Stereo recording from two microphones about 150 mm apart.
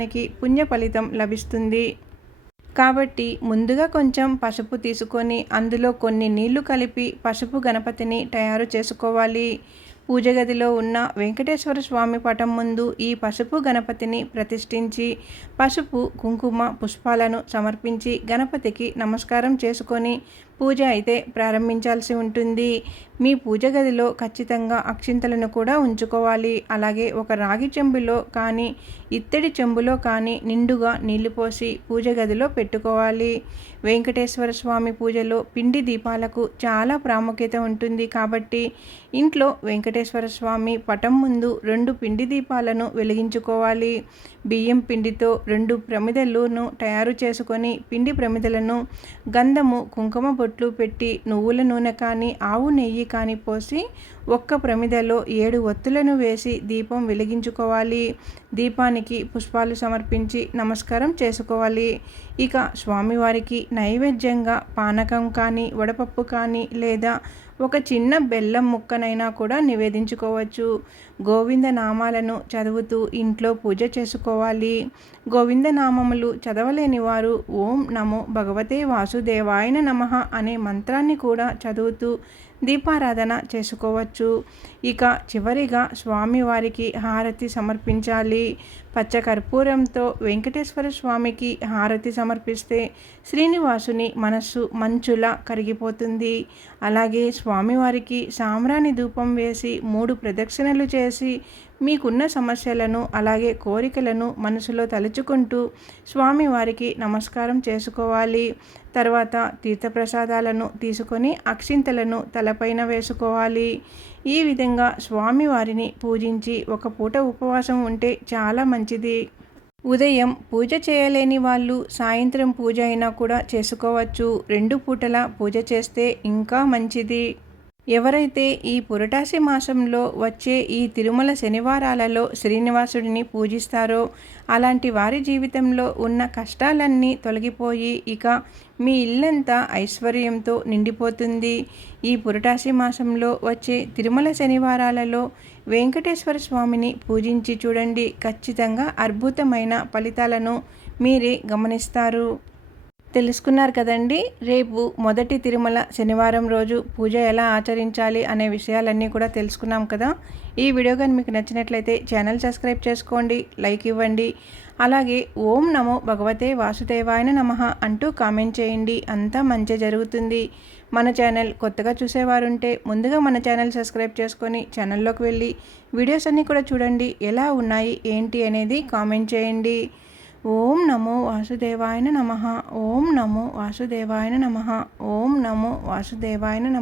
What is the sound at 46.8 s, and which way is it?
Speech, 15° right (ahead or behind).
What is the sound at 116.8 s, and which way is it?
Speech, 15° right (ahead or behind).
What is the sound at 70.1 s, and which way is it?
Speech, 10° right (ahead or behind).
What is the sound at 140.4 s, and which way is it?
Speech, 15° right (ahead or behind).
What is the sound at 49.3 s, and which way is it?
A woman's voice, 5° right (ahead or behind).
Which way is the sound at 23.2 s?
Centre (ahead or behind).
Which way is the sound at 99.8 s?
Centre (ahead or behind).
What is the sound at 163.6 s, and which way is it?
Speech, 20° right (ahead or behind).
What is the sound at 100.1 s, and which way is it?
Speech, 15° right (ahead or behind).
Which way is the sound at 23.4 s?
15° right (ahead or behind).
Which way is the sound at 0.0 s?
15° right (ahead or behind).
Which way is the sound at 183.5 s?
10° right (ahead or behind).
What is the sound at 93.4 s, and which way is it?
Speech, 15° right (ahead or behind).